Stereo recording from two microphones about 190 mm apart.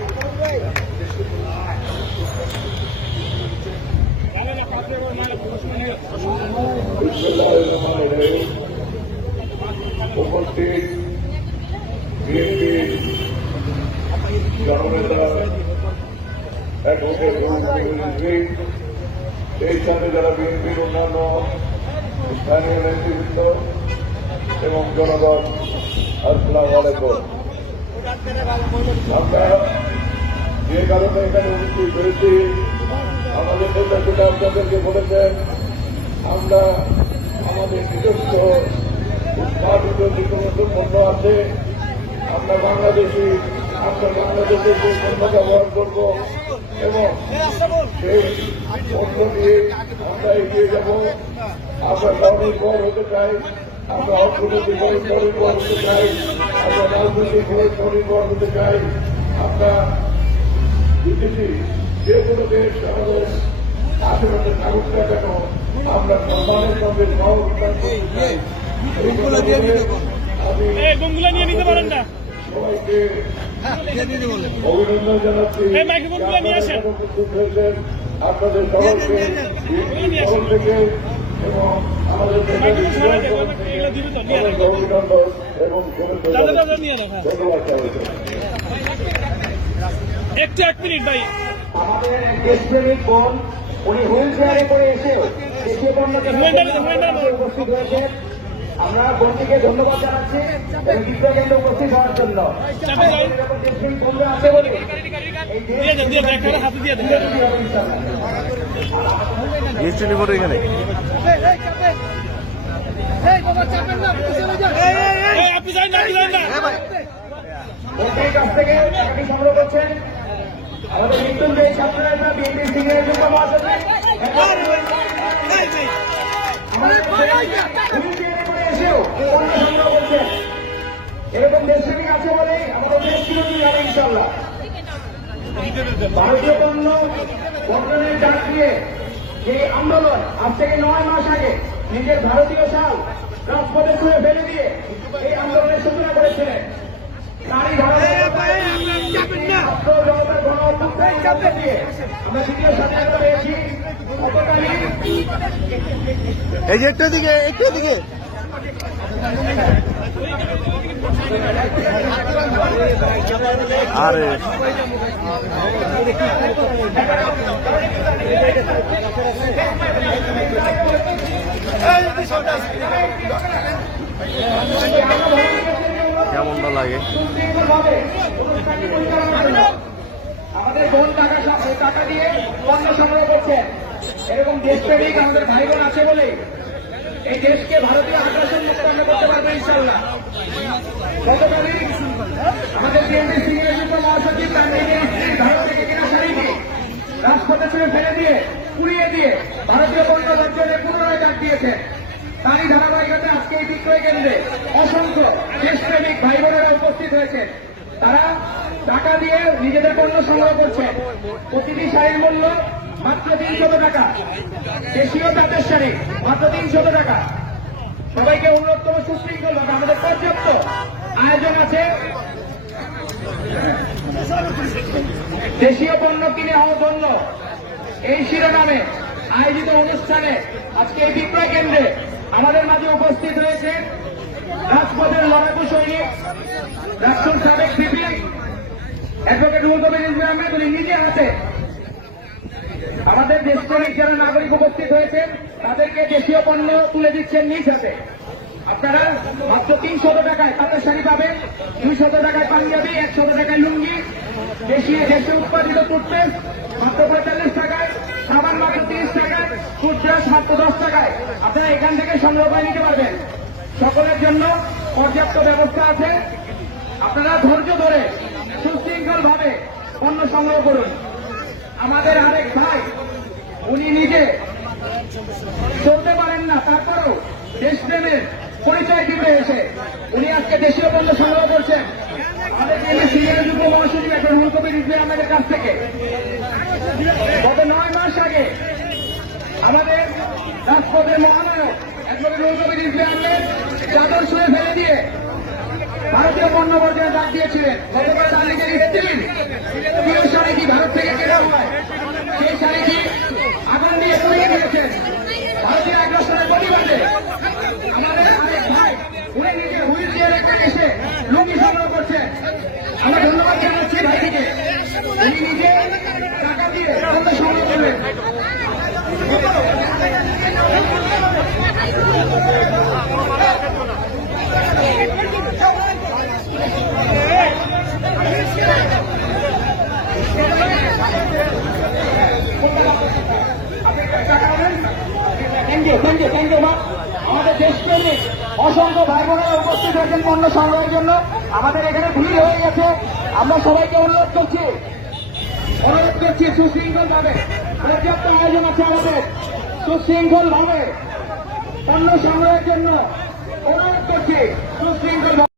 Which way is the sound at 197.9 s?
60° right (ahead or behind).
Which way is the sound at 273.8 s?
60° right (ahead or behind).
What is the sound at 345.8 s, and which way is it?
Speech, 65° right (ahead or behind).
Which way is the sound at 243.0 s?
60° right (ahead or behind).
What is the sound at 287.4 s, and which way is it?
A man's voice, 45° right (ahead or behind).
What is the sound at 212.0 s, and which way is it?
A man's voice, 50° right (ahead or behind).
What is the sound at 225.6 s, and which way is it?
A man's voice, 50° right (ahead or behind).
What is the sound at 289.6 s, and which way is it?
A man's voice, 55° right (ahead or behind).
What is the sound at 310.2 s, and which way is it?
Chatter, 60° right (ahead or behind).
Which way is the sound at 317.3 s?
60° right (ahead or behind).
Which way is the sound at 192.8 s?
60° right (ahead or behind).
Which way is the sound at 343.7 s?
30° right (ahead or behind).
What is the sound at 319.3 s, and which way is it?
Chatter, 60° right (ahead or behind).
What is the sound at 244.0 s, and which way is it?
A man's voice, 60° right (ahead or behind).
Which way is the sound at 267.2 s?
60° right (ahead or behind).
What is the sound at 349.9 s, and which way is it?
Speech, 30° right (ahead or behind).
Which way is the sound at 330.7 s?
50° right (ahead or behind).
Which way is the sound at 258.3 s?
55° right (ahead or behind).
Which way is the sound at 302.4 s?
65° right (ahead or behind).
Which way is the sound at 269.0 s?
60° right (ahead or behind).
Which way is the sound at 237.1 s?
55° right (ahead or behind).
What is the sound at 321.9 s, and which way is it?
Hubbub, 50° right (ahead or behind).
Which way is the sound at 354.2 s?
60° right (ahead or behind).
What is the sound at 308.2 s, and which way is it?
Chatter, 60° right (ahead or behind).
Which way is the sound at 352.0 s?
65° right (ahead or behind).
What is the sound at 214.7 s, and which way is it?
A man's voice, 45° right (ahead or behind).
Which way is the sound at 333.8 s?
60° right (ahead or behind).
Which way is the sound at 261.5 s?
55° right (ahead or behind).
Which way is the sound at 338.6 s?
25° right (ahead or behind).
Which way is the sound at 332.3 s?
60° right (ahead or behind).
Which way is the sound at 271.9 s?
60° right (ahead or behind).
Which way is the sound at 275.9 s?
60° right (ahead or behind).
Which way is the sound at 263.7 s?
55° right (ahead or behind).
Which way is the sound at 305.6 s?
60° right (ahead or behind).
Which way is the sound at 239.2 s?
55° right (ahead or behind).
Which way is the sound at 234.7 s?
55° right (ahead or behind).